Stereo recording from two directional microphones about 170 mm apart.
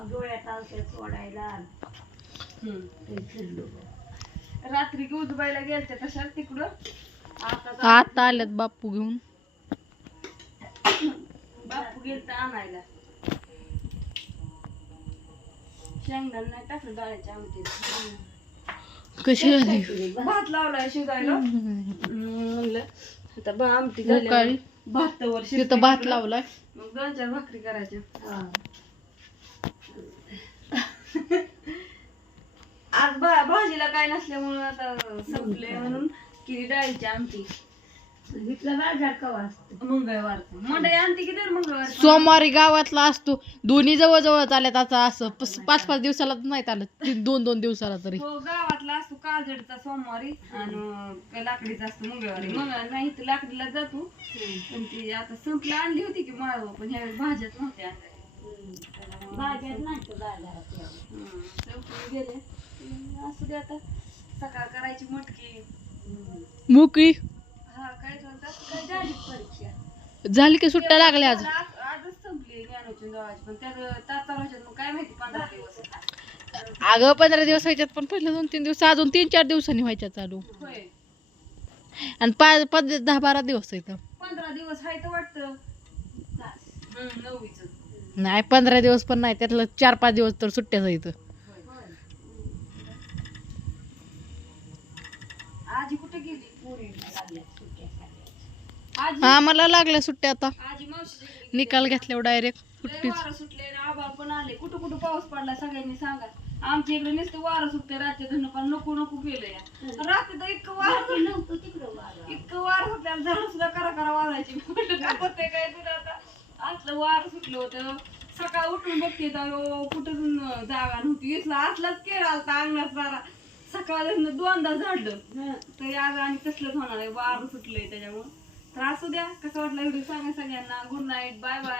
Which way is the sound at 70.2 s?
Centre (ahead or behind).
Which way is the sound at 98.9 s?
Centre (ahead or behind).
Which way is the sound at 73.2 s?
25° right (ahead or behind).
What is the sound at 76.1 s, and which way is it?
Tick-tock, 5° right (ahead or behind).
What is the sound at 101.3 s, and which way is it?
Speech, centre (ahead or behind).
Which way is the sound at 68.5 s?
Centre (ahead or behind).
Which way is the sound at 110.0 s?
15° right (ahead or behind).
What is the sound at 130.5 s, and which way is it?
Speech, 10° right (ahead or behind).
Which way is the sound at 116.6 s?
15° right (ahead or behind).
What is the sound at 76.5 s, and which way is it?
Speech, 5° right (ahead or behind).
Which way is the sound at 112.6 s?
10° right (ahead or behind).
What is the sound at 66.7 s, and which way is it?
Speech, centre (ahead or behind).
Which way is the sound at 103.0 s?
10° right (ahead or behind).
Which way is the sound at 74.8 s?
20° right (ahead or behind).